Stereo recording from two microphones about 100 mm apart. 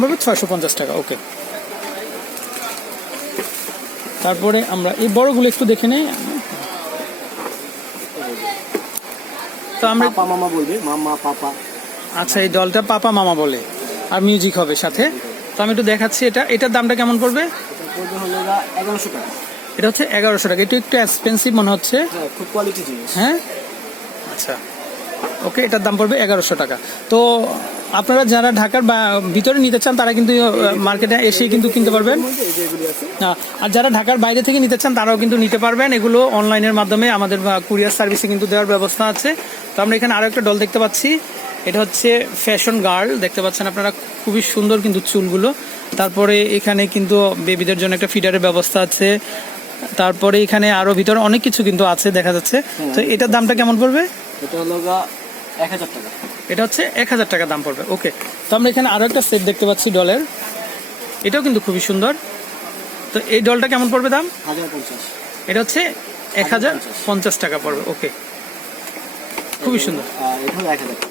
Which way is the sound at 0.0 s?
35° left (ahead or behind).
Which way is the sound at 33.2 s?
60° left (ahead or behind).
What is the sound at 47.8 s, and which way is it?
Speech, 5° left (ahead or behind).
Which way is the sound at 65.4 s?
10° left (ahead or behind).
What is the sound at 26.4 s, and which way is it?
Speech, 60° left (ahead or behind).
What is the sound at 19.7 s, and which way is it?
Speech, 20° left (ahead or behind).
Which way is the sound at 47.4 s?
15° left (ahead or behind).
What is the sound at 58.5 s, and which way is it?
Speech, 55° left (ahead or behind).